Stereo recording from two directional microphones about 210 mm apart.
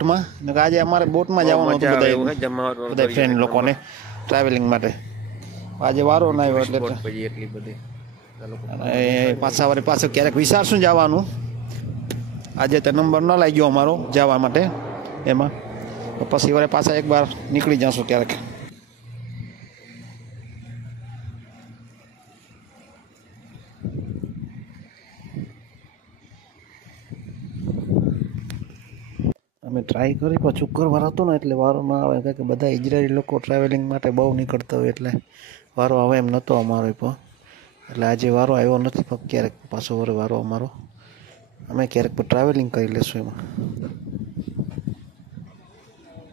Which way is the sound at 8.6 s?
45° right (ahead or behind).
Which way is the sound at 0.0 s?
35° right (ahead or behind).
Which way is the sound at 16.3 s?
35° right (ahead or behind).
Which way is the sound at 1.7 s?
Centre (ahead or behind).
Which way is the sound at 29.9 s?
45° right (ahead or behind).